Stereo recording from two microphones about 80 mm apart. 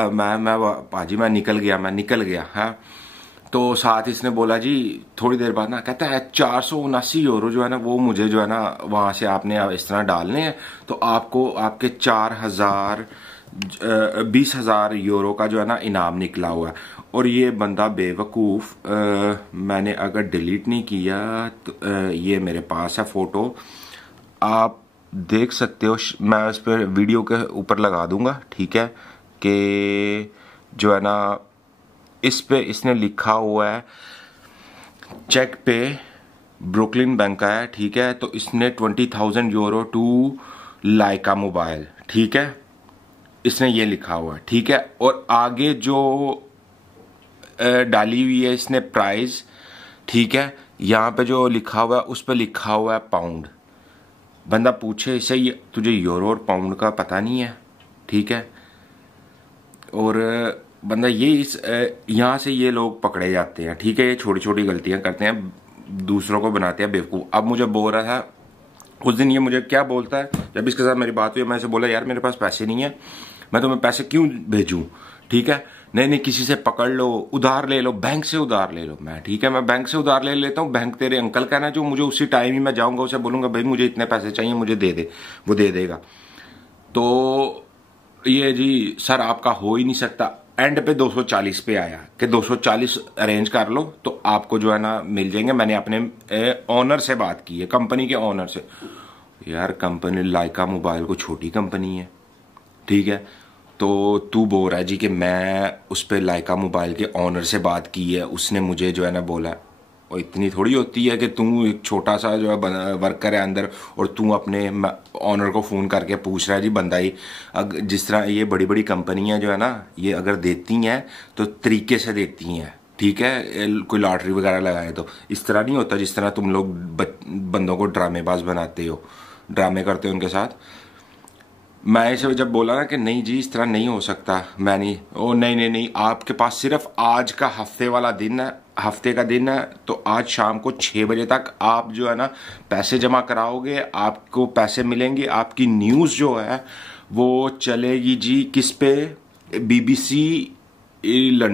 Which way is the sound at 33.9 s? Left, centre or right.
Centre.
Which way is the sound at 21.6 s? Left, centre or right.
Right.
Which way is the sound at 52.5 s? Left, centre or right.
Centre.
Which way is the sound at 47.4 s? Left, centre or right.
Centre.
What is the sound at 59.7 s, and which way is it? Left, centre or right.
Speech, right.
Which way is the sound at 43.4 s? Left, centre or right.
Centre.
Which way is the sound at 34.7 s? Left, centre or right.
Centre.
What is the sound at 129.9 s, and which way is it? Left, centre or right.
Speech, centre.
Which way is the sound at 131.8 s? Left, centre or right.
Centre.